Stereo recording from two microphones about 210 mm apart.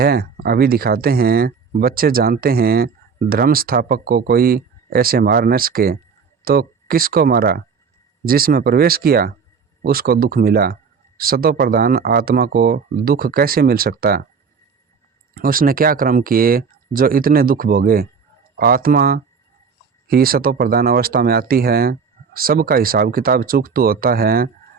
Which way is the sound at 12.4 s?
45° right (ahead or behind).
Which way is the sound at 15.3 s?
45° right (ahead or behind).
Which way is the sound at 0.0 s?
45° right (ahead or behind).